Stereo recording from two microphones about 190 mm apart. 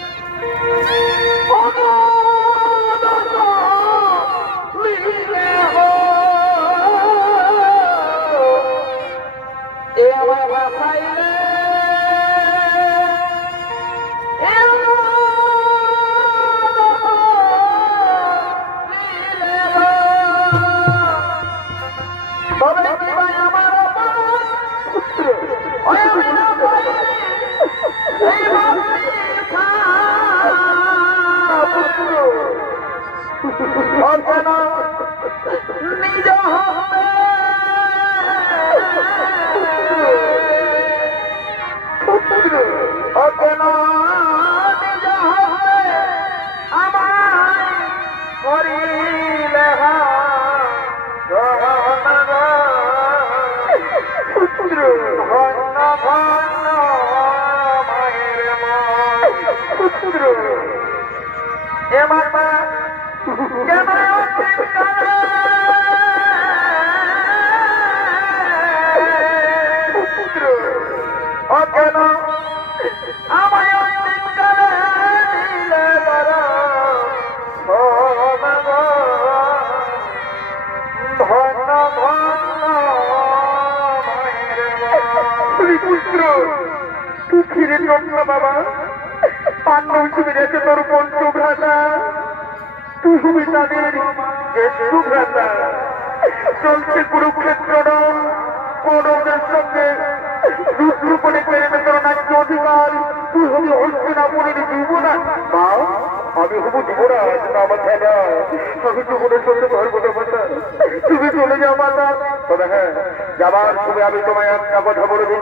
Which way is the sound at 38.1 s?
20° left (ahead or behind).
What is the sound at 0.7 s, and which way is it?
Music, 55° left (ahead or behind).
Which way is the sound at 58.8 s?
65° left (ahead or behind).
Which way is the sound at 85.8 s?
65° left (ahead or behind).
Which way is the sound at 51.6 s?
65° left (ahead or behind).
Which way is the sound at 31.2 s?
20° left (ahead or behind).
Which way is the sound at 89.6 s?
5° left (ahead or behind).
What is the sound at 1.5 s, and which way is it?
Music, 25° left (ahead or behind).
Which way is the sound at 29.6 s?
20° left (ahead or behind).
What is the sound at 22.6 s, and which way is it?
Music, 25° left (ahead or behind).